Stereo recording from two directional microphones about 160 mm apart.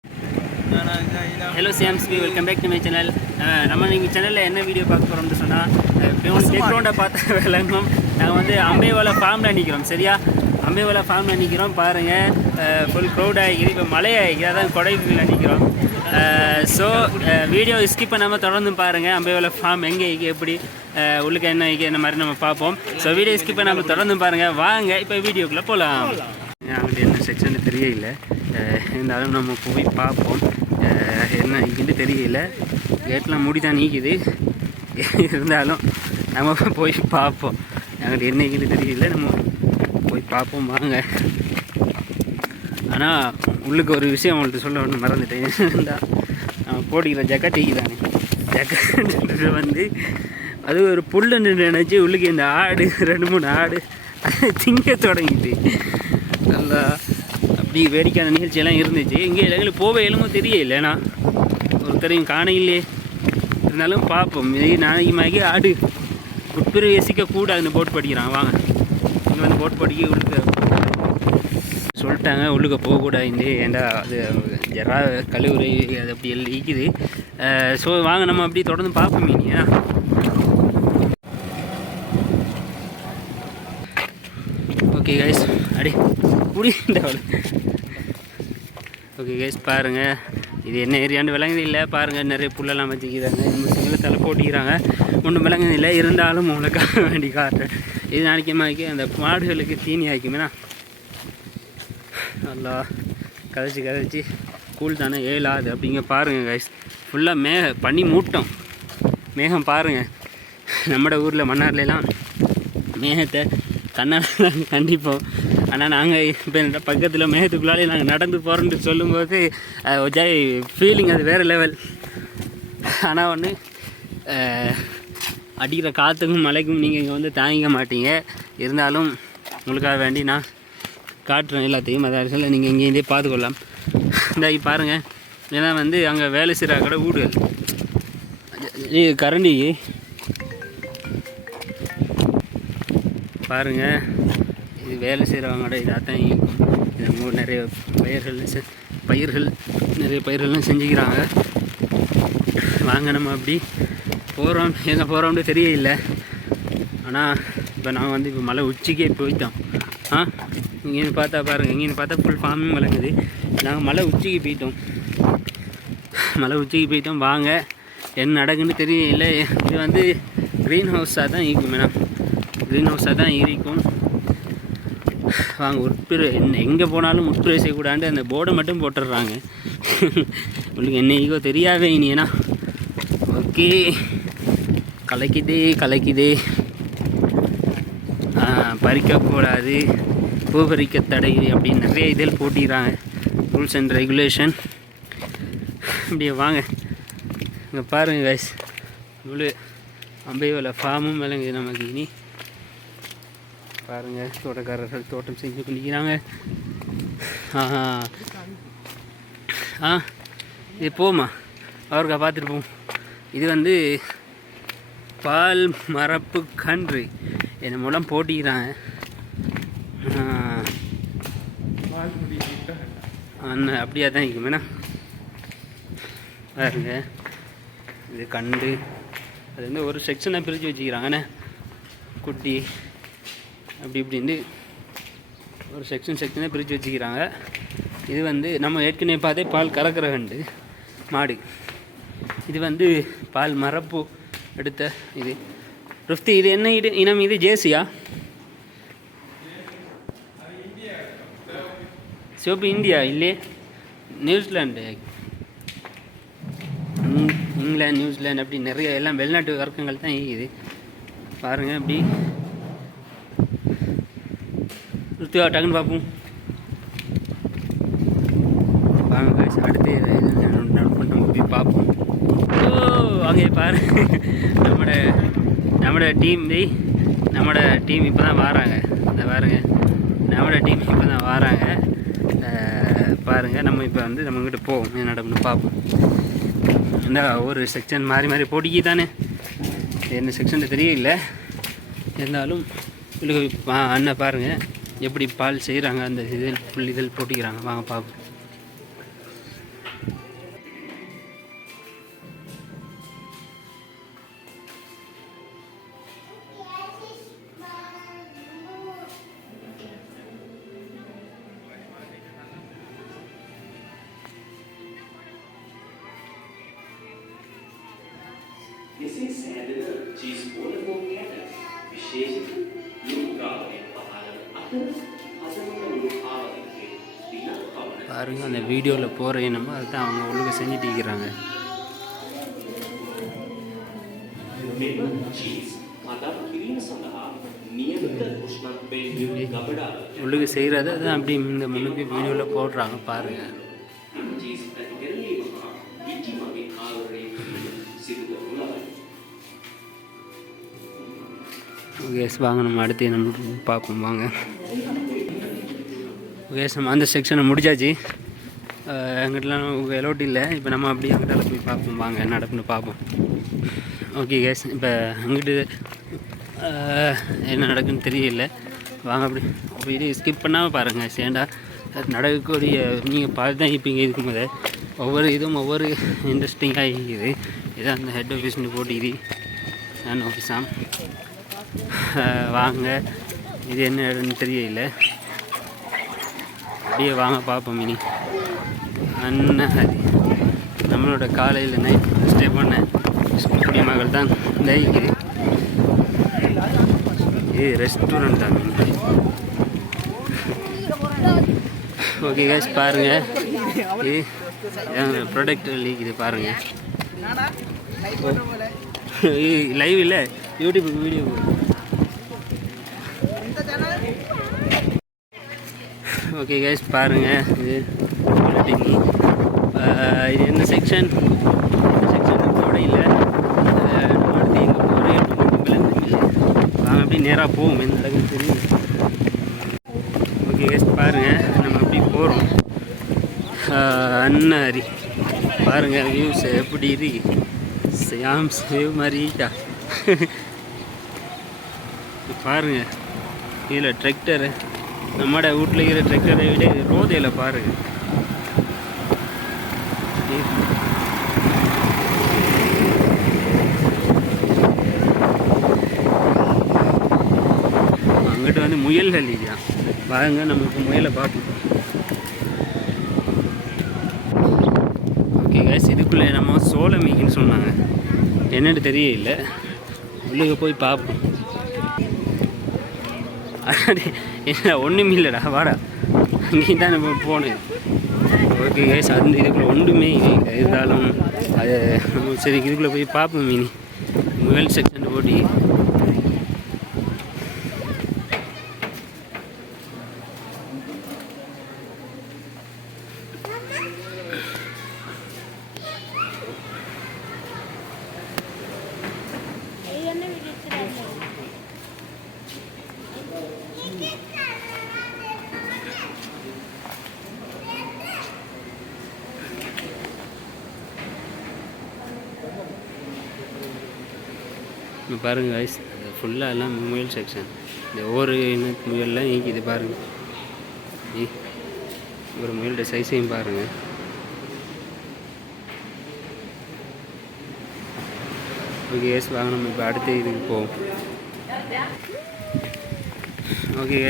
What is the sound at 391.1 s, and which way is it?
Speech, 20° right (ahead or behind).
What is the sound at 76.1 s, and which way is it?
Speech, centre (ahead or behind).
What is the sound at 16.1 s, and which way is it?
Speech, centre (ahead or behind).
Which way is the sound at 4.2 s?
15° left (ahead or behind).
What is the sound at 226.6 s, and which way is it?
Speech, 10° right (ahead or behind).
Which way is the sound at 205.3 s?
25° right (ahead or behind).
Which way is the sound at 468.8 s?
35° right (ahead or behind).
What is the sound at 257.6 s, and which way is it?
A man's voice, 20° right (ahead or behind).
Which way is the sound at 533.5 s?
15° right (ahead or behind).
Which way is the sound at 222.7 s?
50° left (ahead or behind).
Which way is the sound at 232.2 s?
10° right (ahead or behind).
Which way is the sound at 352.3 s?
30° left (ahead or behind).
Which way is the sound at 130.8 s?
45° right (ahead or behind).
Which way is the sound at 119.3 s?
20° right (ahead or behind).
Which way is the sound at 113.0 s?
35° right (ahead or behind).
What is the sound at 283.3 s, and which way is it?
Speech, 5° right (ahead or behind).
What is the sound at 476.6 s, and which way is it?
Speech, 30° right (ahead or behind).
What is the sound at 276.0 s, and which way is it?
Speech, 5° right (ahead or behind).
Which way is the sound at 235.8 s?
35° right (ahead or behind).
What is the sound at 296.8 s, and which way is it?
Speech, 15° right (ahead or behind).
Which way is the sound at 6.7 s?
15° left (ahead or behind).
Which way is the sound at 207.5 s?
10° left (ahead or behind).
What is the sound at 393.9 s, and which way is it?
Speech, 30° right (ahead or behind).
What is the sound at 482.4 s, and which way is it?
Speech, 5° right (ahead or behind).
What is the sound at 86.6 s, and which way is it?
Speech, 20° right (ahead or behind).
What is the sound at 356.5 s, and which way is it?
Speech, 20° right (ahead or behind).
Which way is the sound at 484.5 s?
Centre (ahead or behind).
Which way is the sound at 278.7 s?
Centre (ahead or behind).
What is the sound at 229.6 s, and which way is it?
Speech, 15° right (ahead or behind).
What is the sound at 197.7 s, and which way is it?
Speech, 15° right (ahead or behind).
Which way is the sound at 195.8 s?
10° right (ahead or behind).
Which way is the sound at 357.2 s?
10° right (ahead or behind).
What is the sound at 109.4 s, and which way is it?
Speech, 15° right (ahead or behind).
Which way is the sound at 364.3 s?
15° right (ahead or behind).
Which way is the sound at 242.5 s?
10° right (ahead or behind).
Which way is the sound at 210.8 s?
10° right (ahead or behind).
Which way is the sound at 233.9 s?
30° right (ahead or behind).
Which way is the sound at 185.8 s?
25° right (ahead or behind).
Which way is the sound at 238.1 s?
25° right (ahead or behind).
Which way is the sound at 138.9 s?
35° right (ahead or behind).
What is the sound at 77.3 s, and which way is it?
Speech, 10° right (ahead or behind).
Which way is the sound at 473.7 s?
15° right (ahead or behind).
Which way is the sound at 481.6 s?
25° right (ahead or behind).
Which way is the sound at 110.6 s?
25° right (ahead or behind).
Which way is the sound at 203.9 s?
10° right (ahead or behind).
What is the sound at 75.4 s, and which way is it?
Speech, 30° right (ahead or behind).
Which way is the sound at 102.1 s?
10° right (ahead or behind).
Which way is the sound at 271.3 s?
25° right (ahead or behind).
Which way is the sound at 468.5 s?
20° right (ahead or behind).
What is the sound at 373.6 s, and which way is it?
Speech, 40° right (ahead or behind).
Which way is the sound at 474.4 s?
Centre (ahead or behind).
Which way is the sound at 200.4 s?
15° right (ahead or behind).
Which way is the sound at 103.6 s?
20° right (ahead or behind).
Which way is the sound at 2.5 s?
5° left (ahead or behind).